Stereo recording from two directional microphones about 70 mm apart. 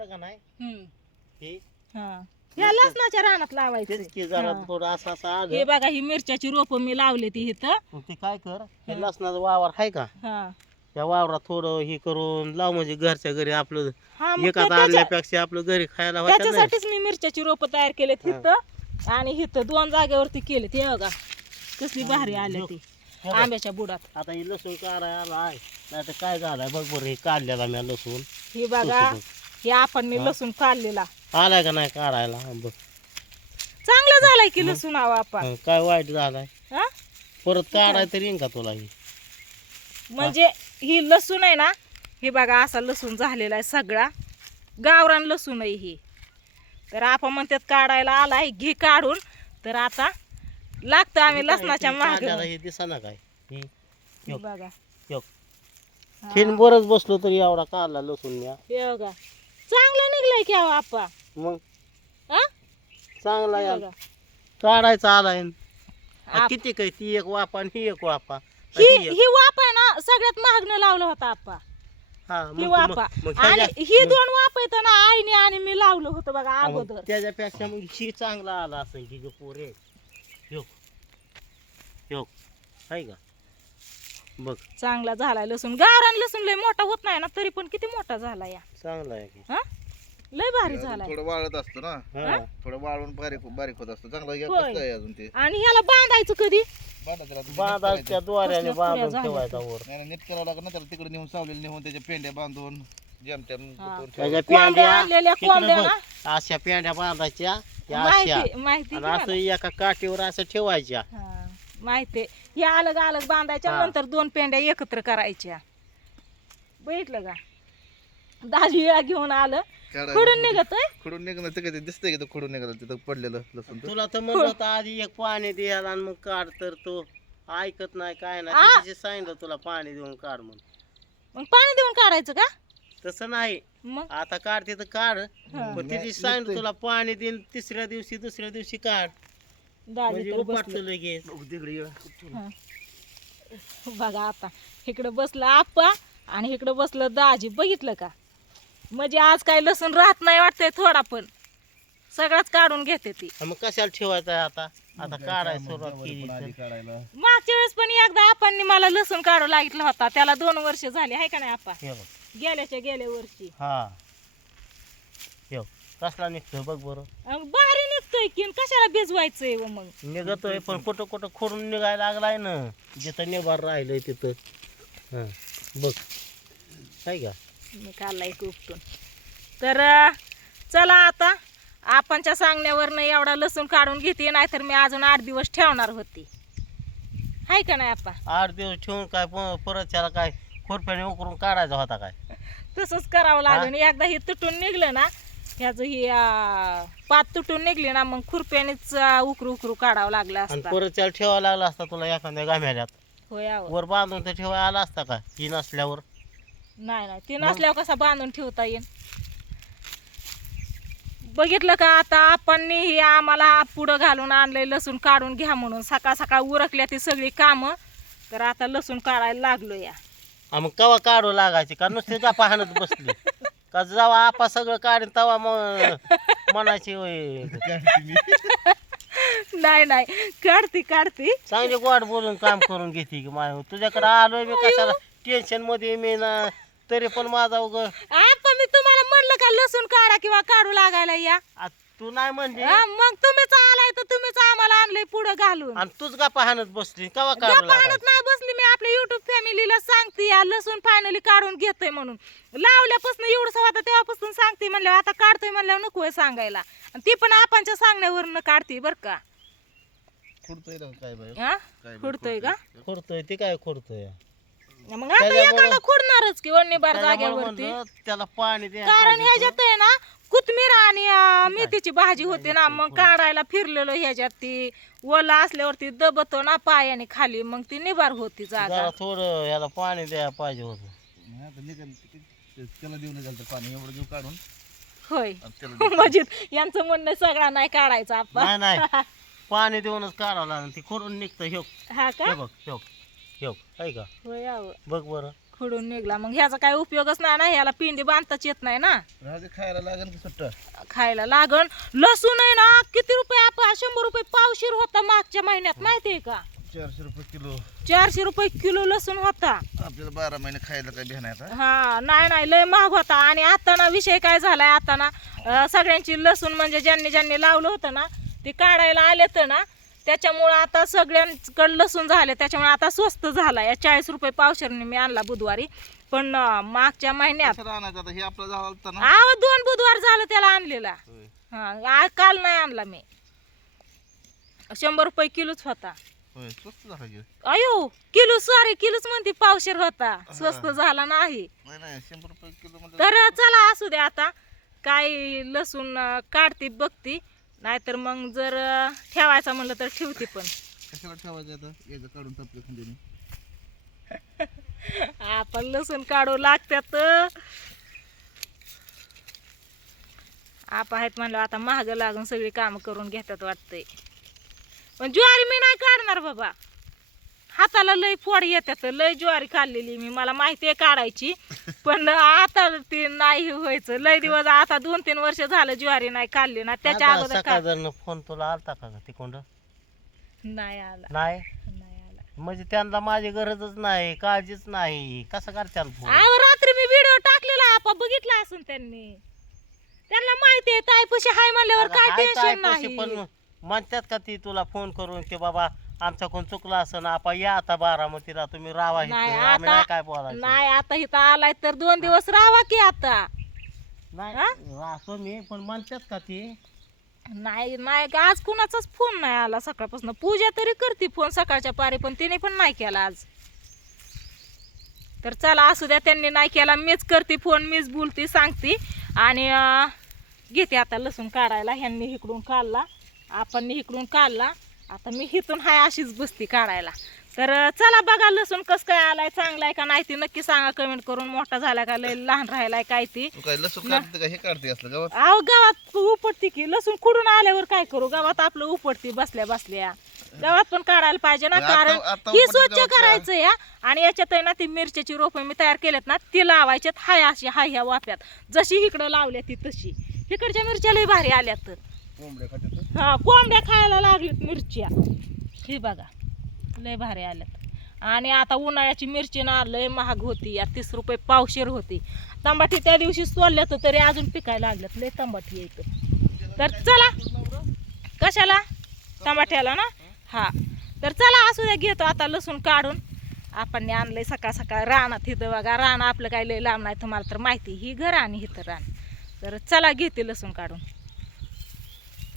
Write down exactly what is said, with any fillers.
का नाही हे या लसणाच्या रानात लावायचं तेच की जरा थोडं असं असं आलं. हे बघा ही मिरच्याची रोप मी लावले ती इथं. ते काय कर हे लसणाचा वावर आहे का त्या वावरात थोडं हे करून लाव म्हणजे घरच्या घरी आपलं एकात आणल्यापेक्षा आपलं घरी खायला व्हायचं. त्याच्यासाठीच मी मिरच्याची रोप तयार केले तिथं आणि इथं दोन जागेवरती केले. ते बघा कसली भारी आले ती आंब्याच्या बुडात. आता हे लसूण काढायला आला आहे नाही तर काय झालंय बघ बरं हे काढलेला मी लसूण. हे बघा हे आपण मी लसूण काढलेला आलाय का नाही काढायला बघ चांगला झालाय की लसूण. आवा आपण काय वाईट झालाय परत काढाय तरी येईन का तुला? ही म्हणजे ही लसूण आहे ना हे बघा असा लसूण झालेला आहे सगळा गावरान लसूण आहे ही. तर आपण म्हणतात काढायला आलाय घे काढून. तर आता लागतं आम्ही लसणाच्या मागे दिसाना काय बघा खिन बरच बसलो तरी एवढा काढला लसूण मी. हे बघा चांगलं निघलाय की आपा मग चांगला काढायचा आलाय. किती काय ती एक वापा आणि ही एक वापा. ही ही वापा आहे ना सगळ्यात महागणं लावलं होतं आपा. ही वापा आणि ही दोन वाप आहेत ना आईने आणि मी लावलं होतं बघा अगोदर. त्याच्यापेक्षा मग ही चांगला आला असं की पोरे योग योग आहे का बघ चांगला झालाय लसूण. गावरान लसूण लय मोठा होत नाही ना तरी पण किती मोठा झाला या चांगला आहे की लय भारी झालाय. थोडं वाळत असतं ना थोडं वाळून बारीक बारीक होत असतं चांगला अजून ते. आणि ह्याला बांधायचं कधी बांधायच्या द्वाऱ्याने बांधून ठेवायचा वर नाही नीट करावं लागत ना त्याला तिकडे नेऊन सावलेलं नेऊन त्याच्या पेंड्या बांधून जमट्यान त्याच्या पेंड्या अशा पेंड्या बांधायच्या माहिती असं एका काठीवर असं ठेवायच्या माहिती. हे अलग अलग बांधायच्या नंतर दोन पेंड्या एकत्र करायच्या. बघितलं का दाजी घेऊन आलं खडून निघत खडून निघत ते दिसतंय की खडून निघत तिथं पडलेलं लसूण. तुला तर म्हणलं होतं आधी एक पाणी द्यायला आणि मग काढ तर तो ऐकत नाही काय नाही. सांगितलं तुला पाणी देऊन काढ म्हणून मग पाणी देऊन काढायचं का? तसं नाही मग आता काढते तर काढ पण तिथे सांगितलं तुला पाणी देईन तिसऱ्या दिवशी दुसऱ्या दिवशी काढ लगेच. बघा आता इकडं बसलं आप्पा आणि इकडं बसलं दाजी. बघितलं का म्हणजे आज काय लसूण राहत नाही वाटतंय थोडा पण सगळाच काढून घेते ती. मग कशाला ठेवायचं आता आता काढायला सुरुवात केली. मागच्या वेळेस पण एकदा आपण मला लसूण काढू लागितला होता त्याला दोन वर्ष झाली आहे का नाही आपा गेल्याच्या गेल्या वर्षी. हा कसला निघतोय बघ बरं भारी निघतोय की कशाला भिजवायचंय मग निघतोय पण कुठं कुठं खोडून निघायला लागलाय ना जिथं निभार राहिलंय तिथं. हा बघ काय का मी काढलाय उपटून. तर चला आता आपणच्या सांगण्यावरनं एवढा लसूण काढून घेते नाहीतर मी अजून आठ दिवस ठेवणार होती हाय का नाही आपा. आठ दिवस ठेवून काय परत त्याला काय खोरप्याने उकरून काढायचा होता काय? तसंच करावं लागेल. एकदा हे तुटून निघलं ना ह्याचं ही पात तुटून निघली ना मग खुरप्यानेच उकरू उकरू काढावं लागलं असतं. परत त्याला ठेवावं लागला असता तुला एखाद्या गाम्याल्यात. होय वर बांधून तर ठेवायला आला असता का ती नसल्यावर? नाही नाही ती नसल्यावर कसा बांधून ठेवता येईल. बघितलं का आता आपण हे आम्हाला पुढं घालून आणलंय लसूण काढून घ्या म्हणून. सकाळ सकाळ उरकल्या ती सगळी कामं तर आता लसूण काढायला लागलो या. मग कवा काढू लागायचे का नुसते जा पाहणत बसले का जावा आपा सगळं काढून तवा म्हणायची नाही नाही काढती काढती चांगली गोड बोलून काम करून घेते की माय तुझ्याकडे आलोय मी कशाला टेन्शन मध्ये मी ना तरी पण माझा उग आपा मी तुम्हाला म्हणलं का लसूण काढा किंवा काढू लागायला या तू नाही म्हणजे मग तुम्हीच आलाय तर तुम्हीच आम्हाला आणलंय पुढे घालून आणि तूच का पाहणत बसली कवा काढू पाहणत नाही बसली मी आपल्या युट्यूब फॅमिलीला सांगते या लसूण फायनली काढून घेतोय म्हणून. लावल्यापासून एवढंच होता तेव्हापासून सांगते म्हणल्यावर आता काढतोय म्हणल्यावर नकोय सांगायला ती पण आपणच्या सांगण्यावरून काढते बर का. खुडतोय काय बाई हा खुडतोय का खुडतोय ते काय खुडतोय मग आता एखादा खुडणारच की वणीबार जागेवरती त्याला पाणी द्या कारण ह्याच्यात आहे ना कोथिंबीर आणि मेथीची भाजी होते ना मग काढायला फिरलेलो ह्याच्यात ती ओला असल्यावरती दबतो ना पायाने खाली मग ती निबार होती जागा थोडं ह्याला पाणी द्या पाहिजे होतं त्याला देऊन गेलं पाणी एवढं जीव काढून होय म्हणजे यांचं म्हणणं सगळा नाही काढायचं आपण नाही पाणी देऊनच काढावं लागेल ती खोडून निघतं ह्यो हा का बघ ह्यो ह्यो आहे का होय बघ बरं खोडून निघला मग ह्याचा काय उपयोगच नाही ना ह्याला पिंडी बांधताच येत नाही ना खायला लागेल की सुट्ट खायला लागन लसूण आहे ना किती रुपये आपण शंभर रुपये पावशीर होता मागच्या महिन्यात माहितीये का चारशे रुपये किलो चारशे रुपये किलो लसूण होता आपल्याला बारा महिने खायला काय भेटणार हा नाही नाही लय महाग होता आणि आता ना विषय काय झालाय आता ना सगळ्यांची लसूण म्हणजे ज्यांनी ज्यांनी लावलं होतं ना ते काढायला आले तर ना त्याच्यामुळे आता सगळ्यांकडे लसूण झाले त्याच्यामुळे आता स्वस्त झाला या चाळीस रुपये पावशेरने मी आणला बुधवारी पण मागच्या महिन्यात आव दोन बुधवार झालं त्याला आणलेला हा काल नाही आणला मी शंभर रुपये किलोच होता अयो किलो सॉरी किलोच म्हणते पावशेर होता स्वस्त झाला नाही तर चला असू दे आता काय लसूण काढते बघती नाहीतर मग जर ठेवायचा म्हणलं तर ठेवते पण कशाला ठेवायचं आता याचं काढून टाकलं खंडीने आपण लसूण काढू लागतात आप आहेत म्हणलं आता महाग लागून सगळी काम करून घेतात वाटतंय पण ज्वारी मी नाही काढणार बाबा हाताला लय फोड येतात लय ज्वारी खाल्लेली मी मला माहिती आहे काढायची पण आता ती नाही व्हायचं लय दिवस आता दोन तीन वर्ष झालं ज्वारी नाही खाल्ली ना त्याच्या अगोदर फोन तुला आलता का तिकोंड नाही आला नाही नाही आला म्हणजे त्यांना माझी गरजच नाही काळजीच नाही कसं करत्याल रात्री मी व्हिडिओ टाकलेला आपा बघितला असून त्यांनी त्यांना माहिती आहे ताईपाशी हाय म्हणल्यावर काय टेन्शन नाही पण म्हणतात का ती तुला फोन करून की बाबा आमचा कोण चुकला असं ना आपण या आता बारामतीला तुम्ही राहा नाही काय बोलायचं नाही आता इथं आलाय तर दोन दिवस राहा की आता नाही राहतो मी पण म्हणतात का ती नाही नाही आज कुणाचाच फोन नाही आला सकाळपासून पूजा तरी करते फोन सकाळच्या पारी पण तिने पण नाही केला आज तर चला असू द्या त्यांनी नाही केला मीच करते फोन मीच बोलते सांगते आणि घेते आता लसूण काढायला ह्यांनी इकडून काढला आपण इकडून काढला आता मी हिथून हाय अशीच बसती काढायला तर चला बघा लसूण कस काय आलाय चांगलाय का नाही ती नक्की सांगा कमेंट करून मोठा झाला का लय लहान राहिलाय काय ती अहो गावात उपटती की लसूण खुडून आल्यावर काय करू गावात आपलं उपटती बसल्या बसल्या गावात पण काढायला पाहिजे ना कारण ही स्वच्छ करायचं या आणि याच्यात आहे ना ती मिरच्याची रोपं मी तयार केलेत ना ती लावायच्यात हाय अशी हाय ह्या वाफ्यात जशी इकडं लावल्या ती तशी इकडच्या मिरच्या लय भारी आल्यात तर हा कोंबड्या खायला लागलीत मिरच्या हे बघा लय भारी आल्यात आणि आता उन्हाळ्याची मिरची ना लय महाग होती या तीस रुपये पावशेर होती तंबाटी त्या दिवशी सोडल्यात तरी अजून पिकायला लागल्यात लय तंबाटी येत तर चला कशाला टमाट्याला ना हा तर चला असू द्या घेतो आता लसूण काढून आपण आणलंय सकाळ सकाळ रानात इथं बघा रान आपलं काय लय लांब नाही तुम्हाला तर माहिती ही घर आणि इथं रान तर चला घेते लसूण काढून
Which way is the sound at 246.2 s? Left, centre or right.
Left.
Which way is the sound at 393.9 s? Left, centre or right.
Left.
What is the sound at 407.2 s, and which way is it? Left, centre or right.
Speech, right.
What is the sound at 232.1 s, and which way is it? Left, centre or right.
Speech, left.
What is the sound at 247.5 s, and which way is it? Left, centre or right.
Speech, right.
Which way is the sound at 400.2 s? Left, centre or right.
Right.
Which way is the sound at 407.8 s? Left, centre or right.
Right.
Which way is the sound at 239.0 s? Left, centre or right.
Right.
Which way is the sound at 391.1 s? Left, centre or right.
Right.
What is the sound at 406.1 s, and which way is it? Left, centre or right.
Speech, left.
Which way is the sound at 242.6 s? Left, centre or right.
Right.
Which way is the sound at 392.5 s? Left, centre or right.
Right.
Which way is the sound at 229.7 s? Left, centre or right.
Right.